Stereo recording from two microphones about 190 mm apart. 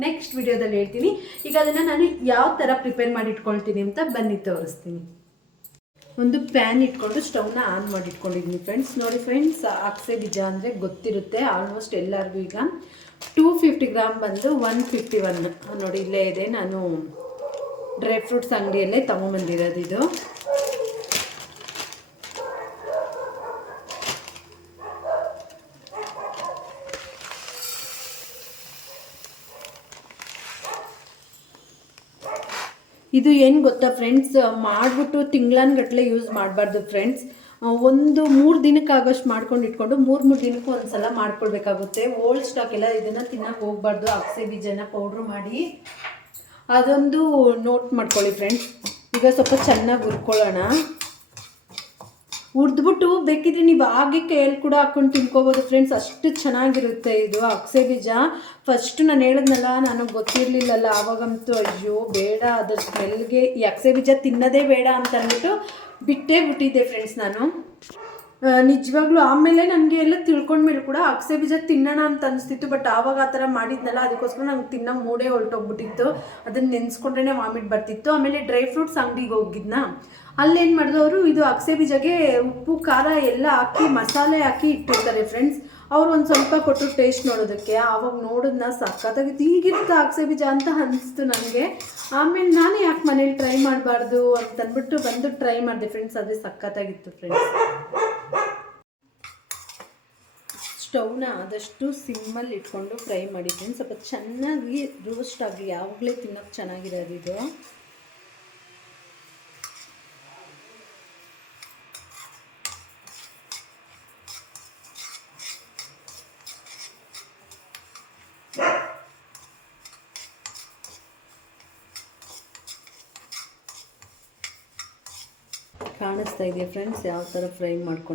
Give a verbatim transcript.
Next ವಿಡಿಯೋದಲ್ಲಿ ಹೇಳ್ತೀನಿ. ಈಗ ಅದನ್ನು ನಾನು ಯಾವ ಥರ ಪ್ರಿಪೇರ್ ಮಾಡಿ ಇಟ್ಕೊಳ್ತೀನಿ ಅಂತ ಬನ್ನಿ ತೋರಿಸ್ತೀನಿ. ಒಂದು ಪ್ಯಾನ್ ಇಟ್ಕೊಂಡು ಸ್ಟವ್ನ ಆನ್ ಮಾಡಿ ಇಟ್ಕೊಂಡಿದ್ದೀನಿ ಫ್ರೆಂಡ್ಸ್. ನೋಡಿ ಫ್ರೆಂಡ್ಸ್, ಅಕ್ಸೆ ಬೀಜ ಅಂದರೆ ಗೊತ್ತಿರುತ್ತೆ ಆಲ್ಮೋಸ್ಟ್ ಎಲ್ಲರಿಗೂ. ಈಗ ಟೂ ಫಿಫ್ಟಿ ಗ್ರಾಮ್ ಬಂದು ಒನ್ ಫಿಫ್ಟಿ ಒನ್ ನೋಡಿ ಇಲ್ಲೇ ಇದೆ. ನಾನು ಡ್ರೈ ಫ್ರೂಟ್ಸ್ ಅಂಗಡಿಯಲ್ಲೇ ತೊಗೊಂಬಂದಿರೋದು ಇದು. ಇದು ಏನು ಗೊತ್ತಾ ಫ್ರೆಂಡ್ಸ್, ಮಾಡಿಬಿಟ್ಟು ತಿಂಗಳನ್ಗಟ್ಟಲೆ ಯೂಸ್ ಮಾಡಬಾರ್ದು ಫ್ರೆಂಡ್ಸ್. ಒಂದು ಮೂರು ದಿನಕ್ಕಾಗೋಷ್ಟು ಮಾಡ್ಕೊಂಡು ಇಟ್ಕೊಂಡು ಮೂರು ಮೂರು ದಿನಕ್ಕೂ ಒಂದು ಸಲ ಮಾಡ್ಕೊಳ್ಬೇಕಾಗುತ್ತೆ. ಓಲ್ಡ್ ಸ್ಟಾಕ್ ಎಲ್ಲ ಇದನ್ನು ತಿನ್ನೋಕೆ ಹೋಗ್ಬಾರ್ದು. ಅಕ್ಸೆ ಬೀಜನ ಪೌಡ್ರ್ ಮಾಡಿ ಅದೊಂದು ನೋಟ್ ಮಾಡ್ಕೊಳ್ಳಿ ಫ್ರೆಂಡ್ಸ್. ಈಗ ಸ್ವಲ್ಪ ಚೆನ್ನಾಗಿ ಹುರ್ಕೊಳ್ಳೋಣ. ಹುರಿದ್ಬಿಟ್ಟು ಬೇಕಿದ್ರೆ ನೀವು ಹಾಗೆ ಕೈಯಲ್ಲಿ ಕೂಡ ಹಾಕ್ಕೊಂಡು ತಿನ್ಕೋಬೋದು ಫ್ರೆಂಡ್ಸ್, ಅಷ್ಟು ಚೆನ್ನಾಗಿರುತ್ತೆ ಇದು ಅಕ್ಸೆ ಬೀಜ. ಫಸ್ಟು ನಾನು ಹೇಳಿದ್ನಲ್ಲ, ನನಗೆ ಗೊತ್ತಿರಲಿಲ್ಲಲ್ಲ ಆವಾಗಂತೂ, ಅಯ್ಯೋ ಬೇಡ ಅದ್ರ ಸ್ಮೆಲ್ಗೆ ಈ ಅಕ್ಸೆ ಬೀಜ ತಿನ್ನೋದೇ ಬೇಡ ಅಂತ ಅಂದ್ಬಿಟ್ಟು ಬಿಟ್ಟೇ ಬಿಟ್ಟಿದ್ದೆ ಫ್ರೆಂಡ್ಸ್ ನಾನು ನಿಜವಾಗ್ಲೂ. ಆಮೇಲೆ ನನಗೆ ಎಲ್ಲ ತಿಳ್ಕೊಂಡ್ಮೇಲೆ ಕೂಡ ಅಕ್ಸೆ ಬೀಜ ತಿನ್ನೋಣ ಅಂತ ಅನಿಸ್ತಿತ್ತು. ಬಟ್ ಆವಾಗ ಆ ಥರ ಮಾಡಿದ್ನಲ್ಲ, ಅದಕ್ಕೋಸ್ಕರ ನಂಗೆ ತಿನ್ನೋ ಮೂಡೇ ಹೊರಟೋಗ್ಬಿಟ್ಟಿತ್ತು. ಅದನ್ನು ನೆನೆಸ್ಕೊಂಡ್ರೆ ವಾಮಿಟ್ ಬರ್ತಿತ್ತು. ಆಮೇಲೆ ಡ್ರೈ ಫ್ರೂಟ್ಸ್ ಅಂಗಡಿಗೆ ಹೋಗಿದ್ನ, ಅಲ್ಲೇನು ಮಾಡಿದವರು ಇದು ಅಕ್ಸೆ ಬೀಜಗೆ ಉಪ್ಪು ಖಾರ ಎಲ್ಲ ಹಾಕಿ ಮಸಾಲೆ ಹಾಕಿ ಇಟ್ಟಿರ್ತಾರೆ ಫ್ರೆಂಡ್ಸ್. ಅವ್ರು ಒಂದು ಸ್ವಲ್ಪ ಕೊಟ್ಟು ಟೇಸ್ಟ್ ನೋಡೋದಕ್ಕೆ. ಆವಾಗ ನೋಡಿದ್ನ ಸಖತ್ತಾಗಿತ್ತು. ಹೀಗಿರುತ್ತೆ ಅಕ್ಸೆ ಬೀಜ ಅಂತ ಅನಿಸ್ತು ನನಗೆ. ಆಮೇಲೆ ನಾನು ಯಾಕೆ ಮನೇಲಿ ಟ್ರೈ ಮಾಡಬಾರ್ದು ಅಂತಂದ್ಬಿಟ್ಟು ಬಂದು ಟ್ರೈ ಮಾಡಿದೆ ಫ್ರೆಂಡ್ಸ್. ಅದೇ ಸಖತ್ತಾಗಿತ್ತು ಫ್ರೆಂಡ್ಸ್. ಸ್ಟವ್ನ ಆದಷ್ಟು ಸಿಮ್ಮಲ್ಲಿ ಇಟ್ಕೊಂಡು ಫ್ರೈ ಮಾಡಿ ಫ್ರೆಂಡ್ಸ್. ಸ್ವಲ್ಪ ಚೆನ್ನಾಗಿ ರೋಸ್ಟ್ ಆಗಿ ಯಾವಾಗಲೇ ತಿನ್ನೋಕ್ಕೆ ಚೆನ್ನಾಗಿರೋದು ಇದು. ಕಾಣಿಸ್ತಾ ಇದೆಯಾ ಫ್ರೆಂಡ್ಸ್ ಯಾವ ಥರ ಫ್ರೈ ಮಾಡ್ಕೊಂಡು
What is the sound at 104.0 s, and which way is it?
Speech, 35° left (ahead or behind).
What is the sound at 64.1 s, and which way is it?
A woman's voice, 35° left (ahead or behind).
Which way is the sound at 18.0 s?
30° left (ahead or behind).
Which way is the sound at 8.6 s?
35° left (ahead or behind).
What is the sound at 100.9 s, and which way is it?
Speech, 35° left (ahead or behind).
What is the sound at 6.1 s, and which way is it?
Speech, 45° left (ahead or behind).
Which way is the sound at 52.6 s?
25° left (ahead or behind).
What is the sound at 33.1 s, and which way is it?
A woman's voice, 35° left (ahead or behind).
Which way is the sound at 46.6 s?
40° left (ahead or behind).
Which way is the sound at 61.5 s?
25° left (ahead or behind).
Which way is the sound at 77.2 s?
15° left (ahead or behind).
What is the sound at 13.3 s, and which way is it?
Speech, 30° left (ahead or behind).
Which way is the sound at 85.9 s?
15° left (ahead or behind).